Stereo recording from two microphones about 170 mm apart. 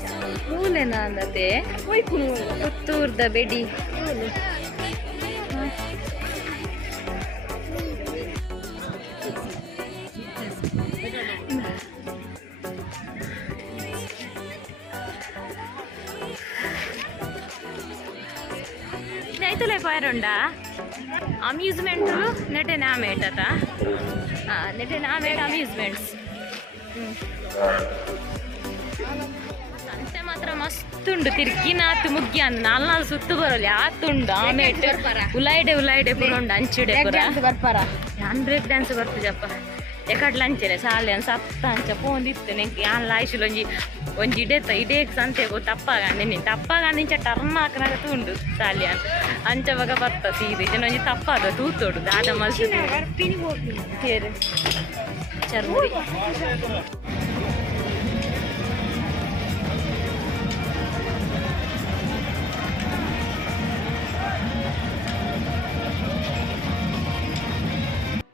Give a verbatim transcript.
Boleh nanda teh. Woi kuno. Utur da bedi. Naitule poyaronda. Amusement lu nete naam etata. Ah, nete naam et amusements. ಸಂತೆ ಮಾತ್ರ ಮಸ್ತ್ ಉಂಡು ತಿರ್ಗಿನಾತು ಮುಗ್ಗಿ ಅಂದ್ ನಾಲ್ ನಾಲ್ ಸುತ್ತು ಬರೋಲ್ಲ ಯಾತುಂಡು ಆಮೇಟ್ ಉಲಾಯ್ಡೆ ಉಲಾಯ್ಡೆ ಪುರ ಉಂಡು ಅಂಚುಡೆ ಪುರ ಯಾನ್ ಬ್ರೇಕ್ ಡ್ಯಾನ್ಸ್ ಬರ್ತದಪ್ಪ ಎಕಡ್ಲ ಅಂಚೆನೆ ಸಾಲೆ ಅನ್ ಸತ್ತ ಅಂಚ ಪೋಂದಿತ್ತು ನೆಂಗೆ ಯಾನ್ ಲಾಯ್ಶಿಲ್ ಒಂಜಿ ಒಂಜಿ ಇಡೇತ ಇಡೇಕ್ ಸಂತೆ ಗೋ ತಪ್ಪಾಗಂದೆ ನೀನು ತಪ್ಪಾಗಂದೆ ಇಂಚ ಟರ್ನ್ ಹಾಕನಾಗ ತೂಂಡು ಸಾಲೆ ಅನ್ ಅಂಚ ಬಗ ಬರ್ತ ಸೀರೆ ಜನ ಒಂಜಿ ತಪ್ಪಾದ ತೂತೋಡು ದಾದ ಮಲ್ಸು ಕೇರು ಚರ್ಮುರಿ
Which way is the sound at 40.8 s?
10° left (ahead or behind).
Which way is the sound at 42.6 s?
5° right (ahead or behind).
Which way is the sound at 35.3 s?
10° right (ahead or behind).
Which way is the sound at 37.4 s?
40° right (ahead or behind).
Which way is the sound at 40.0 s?
Centre (ahead or behind).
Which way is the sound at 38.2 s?
15° right (ahead or behind).